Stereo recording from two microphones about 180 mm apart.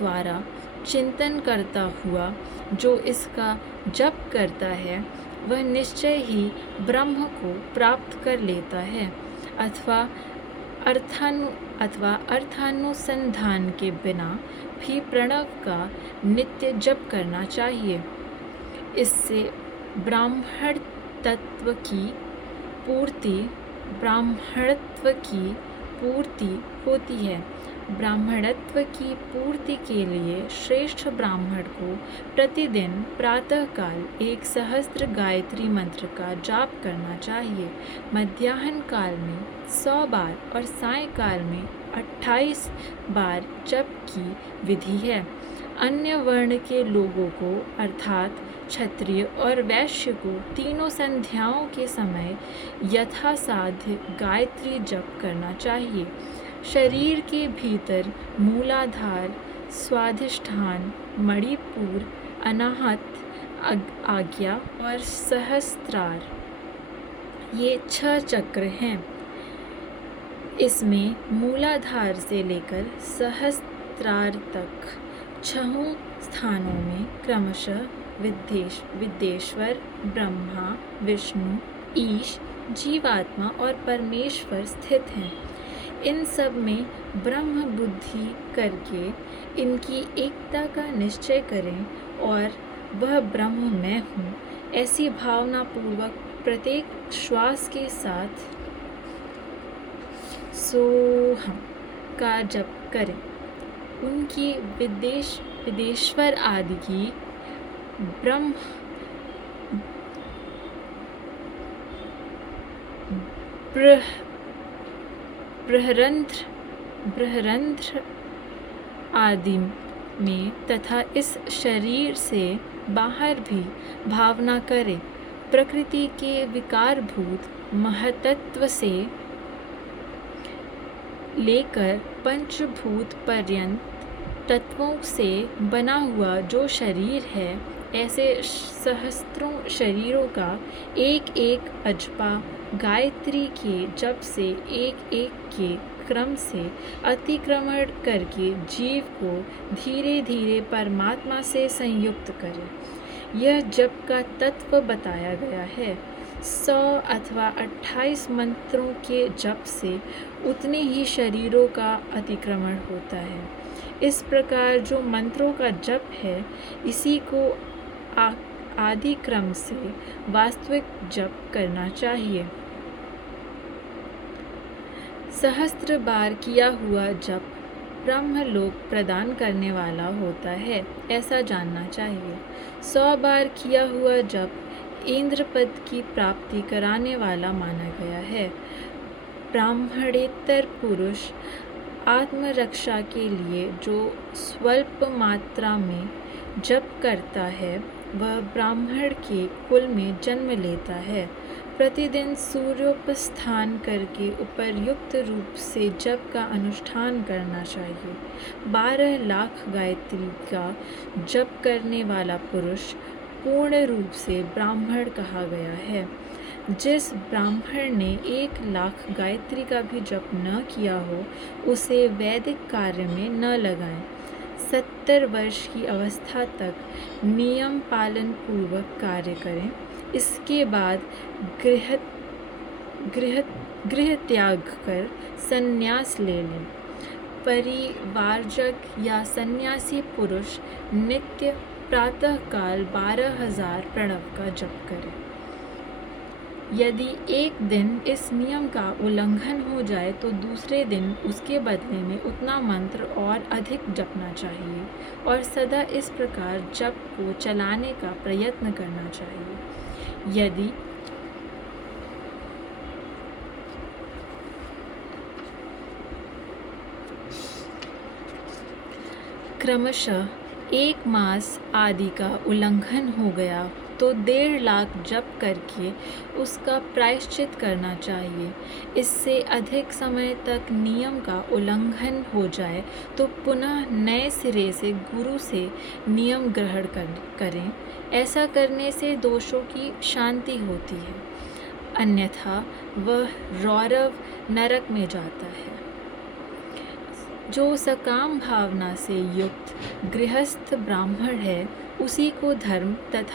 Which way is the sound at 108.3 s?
65° right (ahead or behind).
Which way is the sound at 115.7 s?
70° right (ahead or behind).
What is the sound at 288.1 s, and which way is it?
Speech, 75° right (ahead or behind).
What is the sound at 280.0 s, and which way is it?
Speech, 70° right (ahead or behind).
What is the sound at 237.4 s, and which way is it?
A woman's voice, 65° right (ahead or behind).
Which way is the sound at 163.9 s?
60° right (ahead or behind).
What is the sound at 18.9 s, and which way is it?
A woman's voice, 80° right.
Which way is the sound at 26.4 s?
75° right (ahead or behind).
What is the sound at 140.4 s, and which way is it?
Speech, 65° right (ahead or behind).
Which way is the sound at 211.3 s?
65° right (ahead or behind).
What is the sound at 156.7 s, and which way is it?
Speech, 60° right (ahead or behind).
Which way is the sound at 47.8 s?
80° right.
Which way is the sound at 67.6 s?
75° right (ahead or behind).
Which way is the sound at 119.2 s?
75° right (ahead or behind).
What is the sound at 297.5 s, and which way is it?
Speech, 70° right (ahead or behind).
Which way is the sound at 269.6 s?
75° right (ahead or behind).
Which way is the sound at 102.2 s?
65° right (ahead or behind).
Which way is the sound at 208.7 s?
65° right (ahead or behind).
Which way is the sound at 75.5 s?
65° right (ahead or behind).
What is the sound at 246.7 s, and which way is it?
A woman's voice, 75° right (ahead or behind).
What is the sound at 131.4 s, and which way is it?
A woman's voice, 75° right (ahead or behind).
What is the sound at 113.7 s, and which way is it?
Speech, 70° right (ahead or behind).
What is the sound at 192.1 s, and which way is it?
Speech, 60° right (ahead or behind).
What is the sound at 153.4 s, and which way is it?
Speech, 60° right (ahead or behind).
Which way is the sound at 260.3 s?
75° right (ahead or behind).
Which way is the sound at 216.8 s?
60° right (ahead or behind).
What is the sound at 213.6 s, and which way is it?
Speech, 60° right (ahead or behind).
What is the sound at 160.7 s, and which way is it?
Speech, 60° right (ahead or behind).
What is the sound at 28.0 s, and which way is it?
A woman's voice, 75° right (ahead or behind).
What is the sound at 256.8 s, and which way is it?
A woman's voice, 85° right.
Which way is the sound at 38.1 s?
75° right (ahead or behind).